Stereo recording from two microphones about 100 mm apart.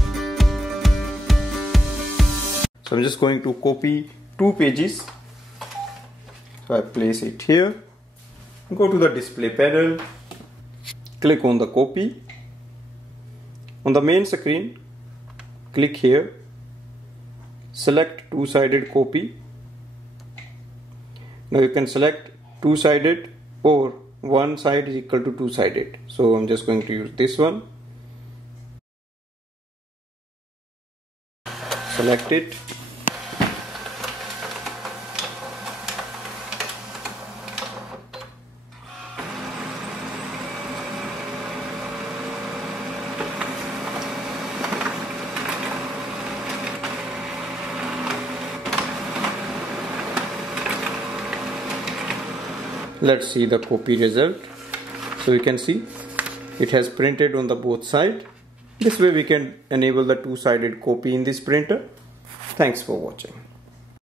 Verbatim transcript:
So I'm just going to copy two pages. So I place it here. Go to the display panel. Click on the copy. On the main screen, click here. Select two-sided copy. Now you can select two-sided or one side is equal to two-sided. So I'm just going to use this one. Select it. Let's see the copy result. So you can see it has printed on the both sides. This way we can enable the two-sided copy in this printer. Thanks for watching.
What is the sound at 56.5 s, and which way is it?
Speech, 50° right (ahead or behind).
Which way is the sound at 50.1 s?
10° right (ahead or behind).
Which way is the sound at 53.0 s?
50° right (ahead or behind).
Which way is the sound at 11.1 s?
40° right (ahead or behind).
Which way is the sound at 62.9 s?
15° right (ahead or behind).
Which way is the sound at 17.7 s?
45° right (ahead or behind).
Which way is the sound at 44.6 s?
5° right (ahead or behind).